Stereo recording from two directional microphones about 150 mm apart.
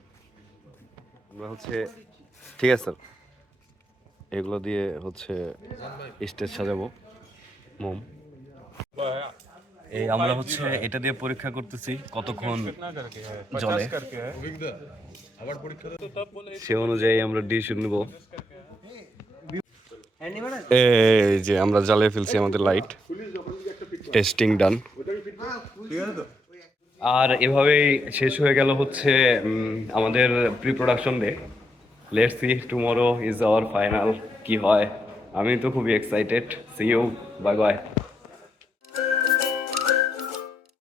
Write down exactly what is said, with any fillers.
আমরা হচ্ছে ঠিক আছে স্যার, এগুলো দিয়ে হচ্ছে স্টেজ সাজাবো মোম। এই আমরা হচ্ছে এটা দিয়ে পরীক্ষা করতেছি কতক্ষণ জলে, সে অনুযায়ী আমরা ডিসিশন নেব। এই যে আমরা জ্বালিয়ে ফেলছি আমাদের লাইট, টেস্টিং ডান। আর এভাবেই শেষ হয়ে গেল হচ্ছে আমাদের pre production day. Let's see tomorrow is our final, কি হয়। আমি তো খুবই excited. C you, bye bye.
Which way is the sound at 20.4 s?
5° left (ahead or behind).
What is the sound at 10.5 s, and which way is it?
A man's voice, 15° right (ahead or behind).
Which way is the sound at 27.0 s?
5° right (ahead or behind).